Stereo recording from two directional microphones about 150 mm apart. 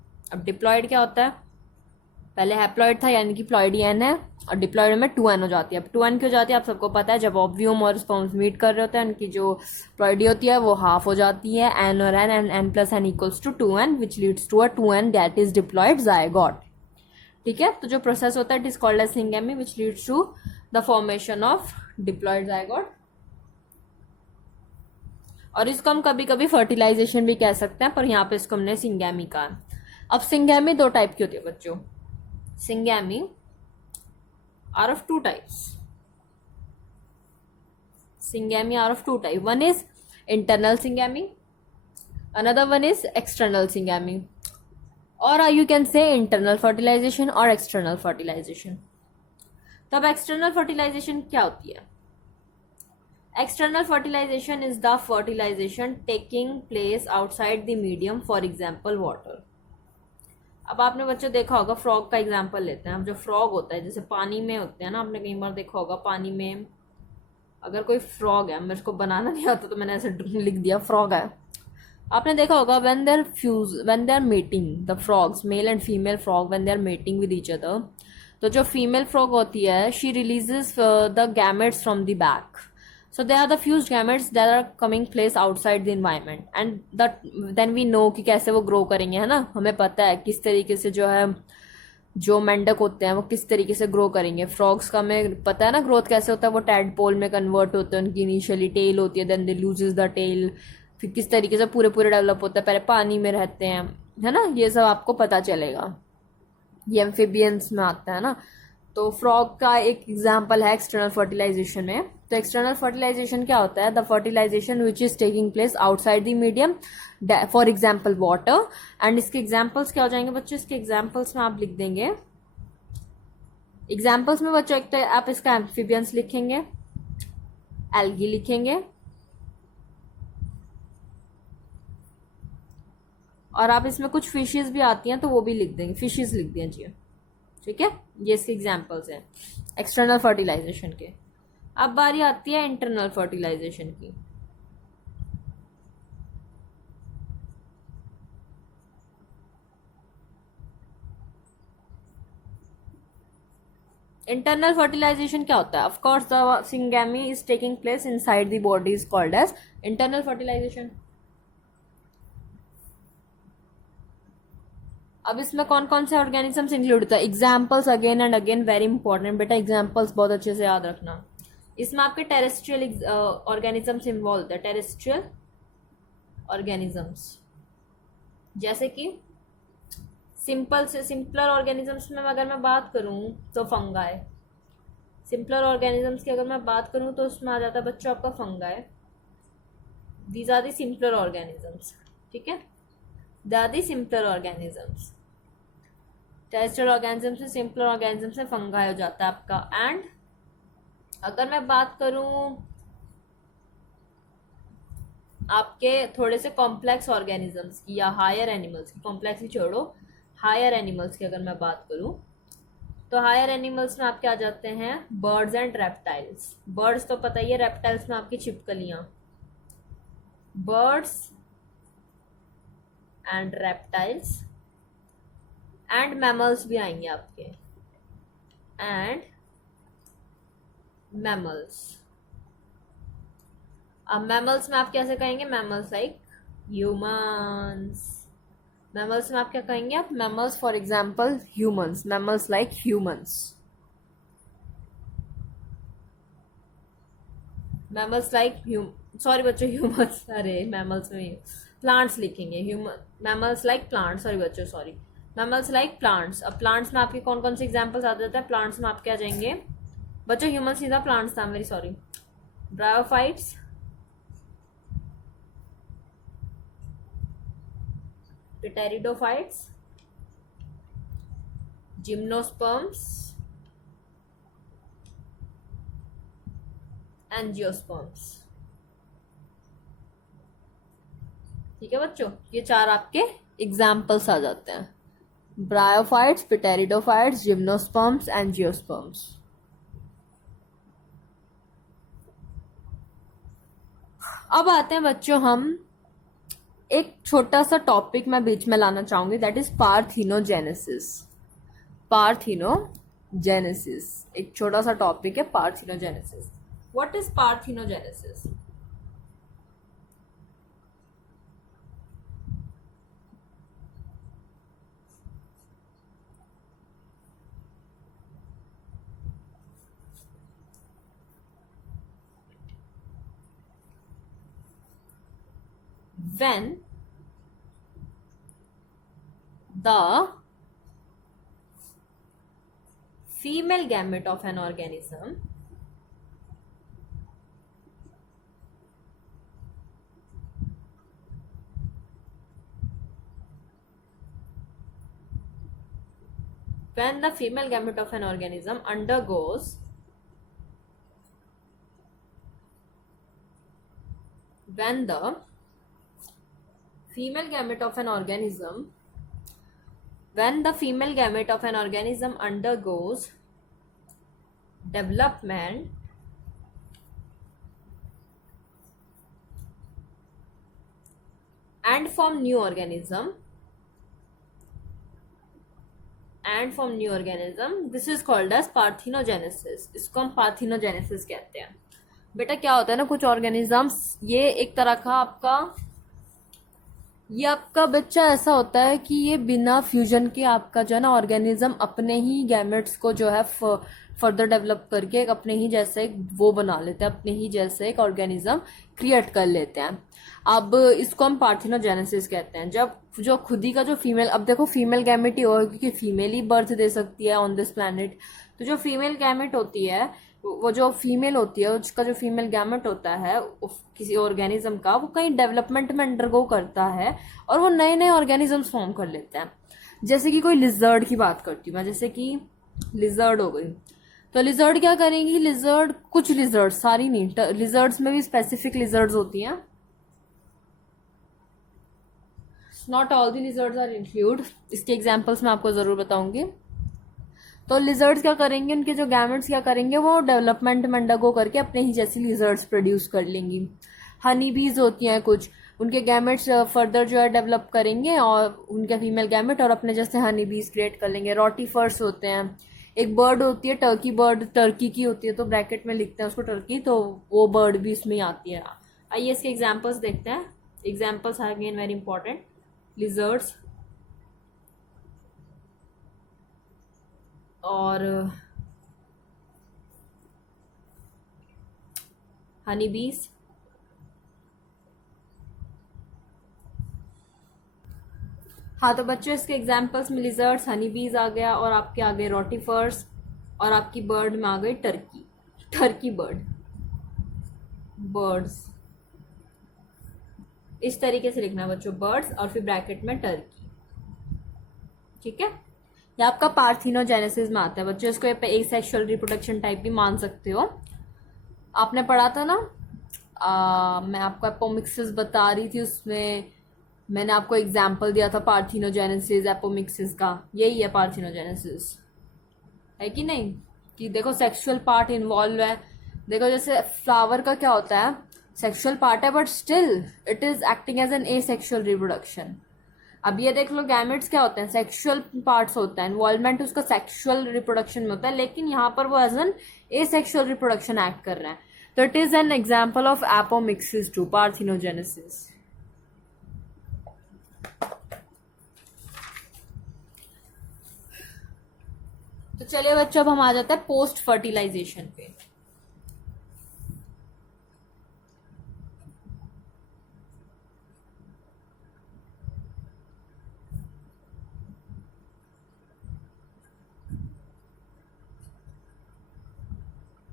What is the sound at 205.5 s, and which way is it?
A woman's voice, 55° left (ahead or behind).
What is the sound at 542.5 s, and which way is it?
A woman's voice, 25° left (ahead or behind).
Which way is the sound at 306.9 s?
35° left (ahead or behind).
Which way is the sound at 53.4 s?
40° left (ahead or behind).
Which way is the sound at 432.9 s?
45° left (ahead or behind).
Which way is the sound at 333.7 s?
40° left (ahead or behind).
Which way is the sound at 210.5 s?
50° left (ahead or behind).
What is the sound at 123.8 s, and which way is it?
Speech, 25° left (ahead or behind).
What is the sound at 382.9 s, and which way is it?
A woman's voice, 15° left (ahead or behind).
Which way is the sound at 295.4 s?
25° left (ahead or behind).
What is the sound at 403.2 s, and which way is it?
A woman's voice, 45° left (ahead or behind).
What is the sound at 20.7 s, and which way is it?
A woman's voice, 40° left (ahead or behind).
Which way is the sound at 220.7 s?
50° left (ahead or behind).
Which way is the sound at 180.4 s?
50° left (ahead or behind).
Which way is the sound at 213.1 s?
50° left (ahead or behind).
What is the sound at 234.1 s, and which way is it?
A woman's voice, 55° left (ahead or behind).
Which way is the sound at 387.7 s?
15° left (ahead or behind).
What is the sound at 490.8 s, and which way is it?
A woman's voice, 40° left (ahead or behind).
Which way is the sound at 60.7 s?
35° left (ahead or behind).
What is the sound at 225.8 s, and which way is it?
A woman's voice, 50° left (ahead or behind).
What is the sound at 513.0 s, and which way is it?
A woman's voice, 35° left (ahead or behind).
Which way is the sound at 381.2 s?
10° left (ahead or behind).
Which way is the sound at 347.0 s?
40° left (ahead or behind).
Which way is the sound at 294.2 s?
15° left (ahead or behind).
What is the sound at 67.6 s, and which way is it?
A woman's voice, 35° left (ahead or behind).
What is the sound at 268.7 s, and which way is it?
A woman's voice, 50° left (ahead or behind).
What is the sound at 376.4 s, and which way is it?
A woman's voice, 45° left (ahead or behind).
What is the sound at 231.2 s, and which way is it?
Speech, 55° left (ahead or behind).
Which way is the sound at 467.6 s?
40° left (ahead or behind).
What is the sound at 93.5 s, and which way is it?
A woman's voice, 30° left (ahead or behind).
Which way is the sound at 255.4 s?
55° left (ahead or behind).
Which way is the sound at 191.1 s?
45° left (ahead or behind).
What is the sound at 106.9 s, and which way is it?
A woman's voice, 25° left (ahead or behind).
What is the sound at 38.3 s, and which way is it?
A woman's voice, 35° left (ahead or behind).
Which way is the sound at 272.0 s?
50° left (ahead or behind).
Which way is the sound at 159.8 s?
40° left (ahead or behind).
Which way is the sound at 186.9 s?
50° left (ahead or behind).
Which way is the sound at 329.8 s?
40° left (ahead or behind).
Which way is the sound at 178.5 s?
45° left (ahead or behind).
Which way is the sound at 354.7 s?
35° left (ahead or behind).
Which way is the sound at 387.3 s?
Centre (ahead or behind).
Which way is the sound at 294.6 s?
35° left (ahead or behind).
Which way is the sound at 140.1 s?
20° left (ahead or behind).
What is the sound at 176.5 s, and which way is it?
A woman's voice, 50° left (ahead or behind).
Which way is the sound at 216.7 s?
45° left (ahead or behind).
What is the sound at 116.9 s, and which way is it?
Speech, 20° left (ahead or behind).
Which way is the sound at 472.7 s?
40° left (ahead or behind).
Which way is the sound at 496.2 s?
25° left (ahead or behind).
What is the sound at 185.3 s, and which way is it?
A woman's voice, 45° left (ahead or behind).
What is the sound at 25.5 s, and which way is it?
A woman's voice, 30° left (ahead or behind).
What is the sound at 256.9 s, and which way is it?
A woman's voice, 50° left (ahead or behind).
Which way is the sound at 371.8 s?
45° left (ahead or behind).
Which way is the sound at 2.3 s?
45° left (ahead or behind).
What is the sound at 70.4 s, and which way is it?
Speech, 30° left (ahead or behind).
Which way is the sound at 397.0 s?
35° left (ahead or behind).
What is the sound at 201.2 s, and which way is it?
A woman's voice, 50° left (ahead or behind).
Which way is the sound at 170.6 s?
45° left (ahead or behind).